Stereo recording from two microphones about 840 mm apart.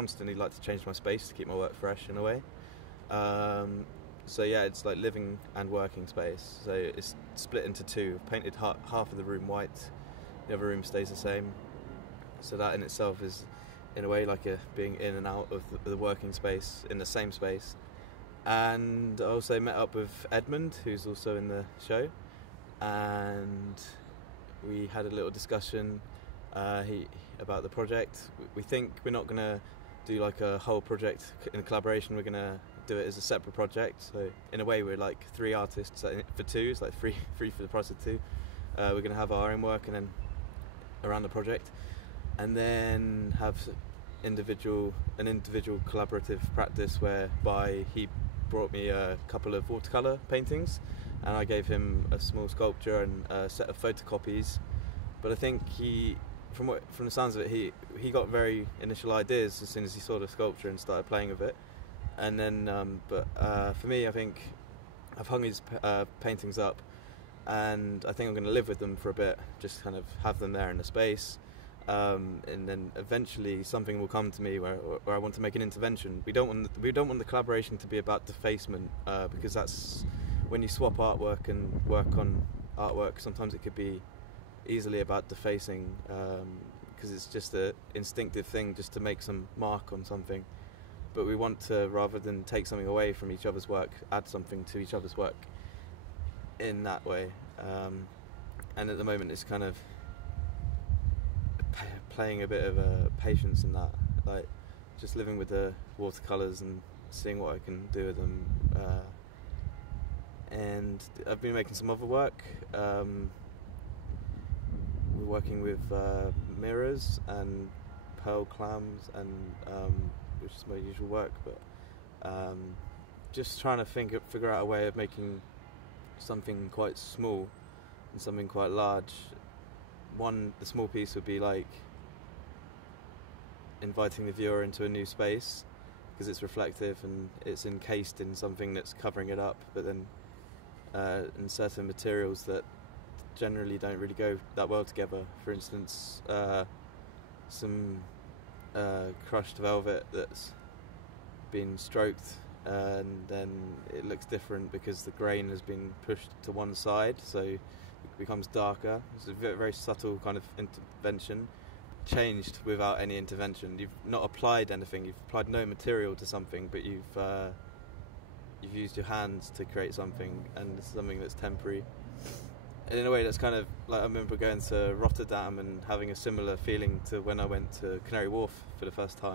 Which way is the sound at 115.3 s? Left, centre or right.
Left.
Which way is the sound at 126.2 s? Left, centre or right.
Left.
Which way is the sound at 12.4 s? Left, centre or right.
Left.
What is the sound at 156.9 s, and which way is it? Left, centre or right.
Speech, left.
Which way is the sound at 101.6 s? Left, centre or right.
Left.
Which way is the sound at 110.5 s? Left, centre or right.
Left.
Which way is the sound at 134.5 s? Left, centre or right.
Left.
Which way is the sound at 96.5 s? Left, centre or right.
Left.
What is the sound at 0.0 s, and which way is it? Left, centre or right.
Speech, left.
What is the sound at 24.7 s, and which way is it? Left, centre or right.
Speech, left.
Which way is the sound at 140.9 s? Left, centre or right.
Left.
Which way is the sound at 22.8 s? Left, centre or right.
Left.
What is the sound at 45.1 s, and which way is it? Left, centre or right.
Speech, left.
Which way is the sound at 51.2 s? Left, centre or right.
Left.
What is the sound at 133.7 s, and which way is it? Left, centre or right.
Speech, left.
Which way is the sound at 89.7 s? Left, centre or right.
Left.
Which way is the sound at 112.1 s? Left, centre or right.
Left.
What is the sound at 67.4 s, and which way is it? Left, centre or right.
Speech, left.